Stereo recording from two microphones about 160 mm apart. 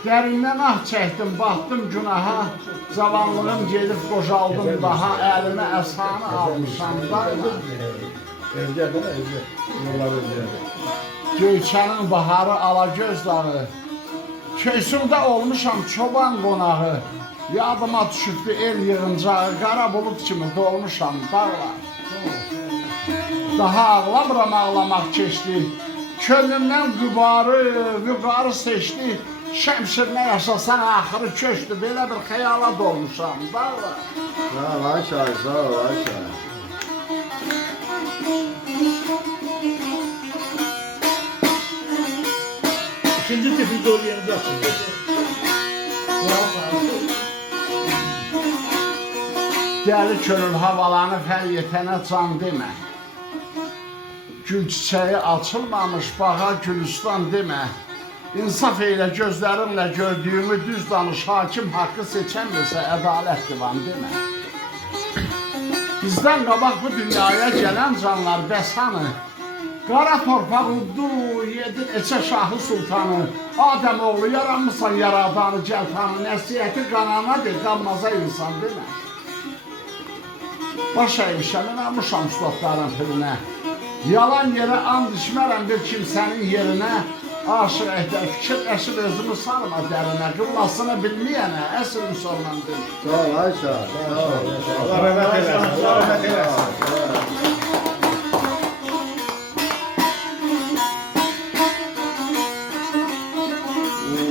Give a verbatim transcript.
Dərindən ah çəkdim, batdım günaha, zamanlığım gedib qocaldım daha, əlimə əsanı almışam da. Evdə də, evdə, yollar evdə. Göyçənin baharı, Alagöz dağı, köysümdə olmuşam çoban qonağı, yadıma düşübdü el yığıncağı, qara bulut kimi dolmuşam dağlar. Daha ağlamıram, ağlamaq keçdi, könlümdən qübarı, vüqarı seçdi, Şəmşirlə yaşasan axırı köşdü, belə bir xəyala dolmuşam dağlar. Sağ ol ay şahid, sağ ol ay şahid. İkinci tipi doğruyanı açın. Dəli könül havalanıb hər yetənə can demə. Gül çiçəyi açılmamış bağa Gülistan demə. İnsaf eylə gözlərimlə gördüyümü düz danış, hakim haqqı seçənmirsə ədalət divan demə. Bizdən qabaq bu dünyaya gələn canlar bəs hanı? Qara torpaq uddu, yedi neçə şahı sultanı, Adəm oğlu yaranmışsan yaradanı gəl tanı, nəsiyyəti qanana de, qanmaza insan demə. Baş əymişəm, inanmışam üstadların pirinə, yalan yerə and içmərəm bir kimsənin yerinə, aşıq əhdə fikirləşib özümü salma dərinə, qıllasını bilməyənə, əsr müsəlman demə. Sağ ol Ayşə, sağ ol. Allah rəhmət eləsin, Allah rəhmət eləsin.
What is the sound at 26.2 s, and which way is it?
Speech, 20° left (ahead or behind).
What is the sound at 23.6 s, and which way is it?
Speech, 25° left (ahead or behind).